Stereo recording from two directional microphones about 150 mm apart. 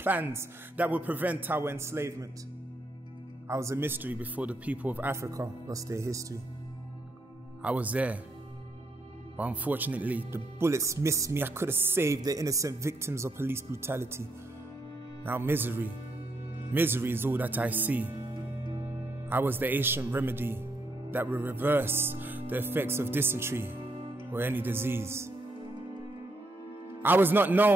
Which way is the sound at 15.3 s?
15° right (ahead or behind).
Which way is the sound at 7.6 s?
10° right (ahead or behind).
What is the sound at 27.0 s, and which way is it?
Speech, 15° right (ahead or behind).